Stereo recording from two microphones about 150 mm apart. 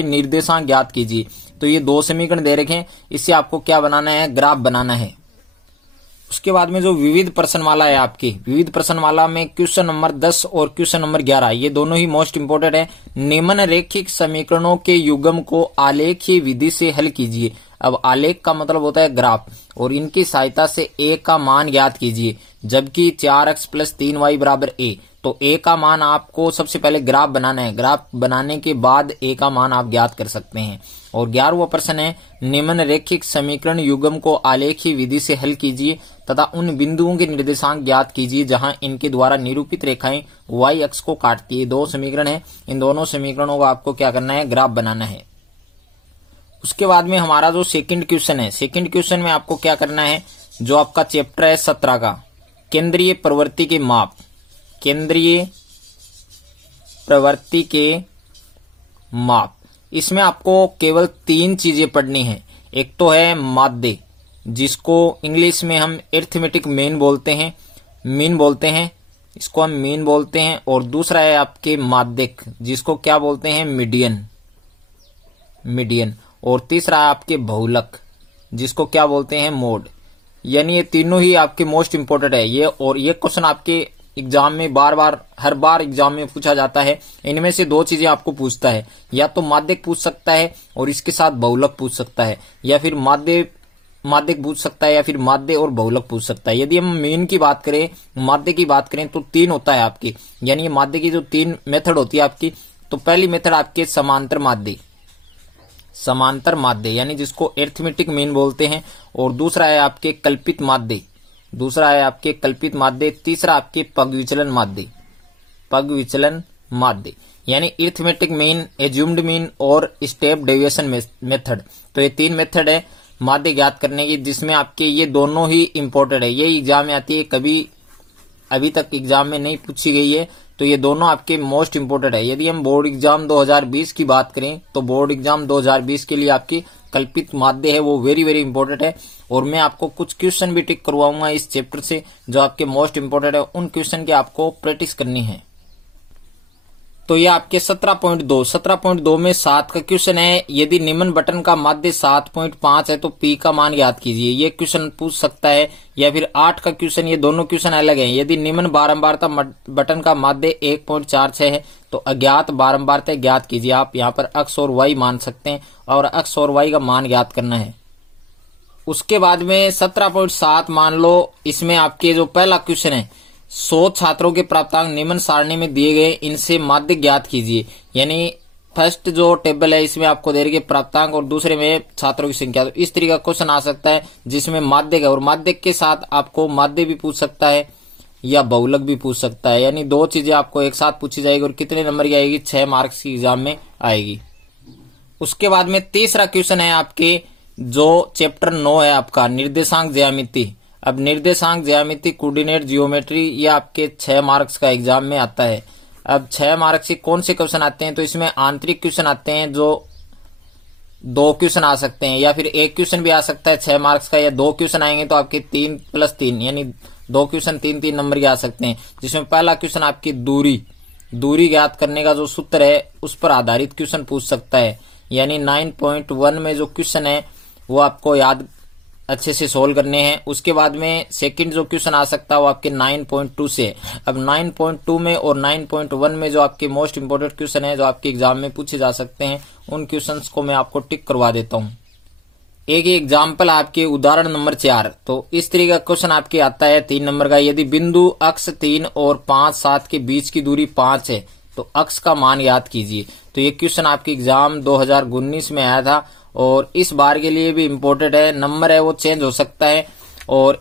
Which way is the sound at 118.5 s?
30° left (ahead or behind).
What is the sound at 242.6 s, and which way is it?
Speech, 35° left (ahead or behind).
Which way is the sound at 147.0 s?
40° left (ahead or behind).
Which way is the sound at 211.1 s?
30° left (ahead or behind).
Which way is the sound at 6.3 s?
40° left (ahead or behind).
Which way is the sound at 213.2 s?
35° left (ahead or behind).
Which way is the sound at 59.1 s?
30° left (ahead or behind).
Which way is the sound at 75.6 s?
30° left (ahead or behind).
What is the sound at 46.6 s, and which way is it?
Speech, 30° left (ahead or behind).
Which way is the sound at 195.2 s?
40° left (ahead or behind).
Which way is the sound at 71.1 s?
30° left (ahead or behind).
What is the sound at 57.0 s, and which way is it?
Speech, 30° left (ahead or behind).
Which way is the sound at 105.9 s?
30° left (ahead or behind).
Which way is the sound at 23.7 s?
30° left (ahead or behind).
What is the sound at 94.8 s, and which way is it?
Speech, 30° left (ahead or behind).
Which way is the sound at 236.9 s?
35° left (ahead or behind).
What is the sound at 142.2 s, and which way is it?
Speech, 35° left (ahead or behind).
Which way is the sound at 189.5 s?
35° left (ahead or behind).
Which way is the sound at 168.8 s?
35° left (ahead or behind).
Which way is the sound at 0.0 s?
30° left (ahead or behind).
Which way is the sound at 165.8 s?
35° left (ahead or behind).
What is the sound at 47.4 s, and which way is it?
Speech, 35° left (ahead or behind).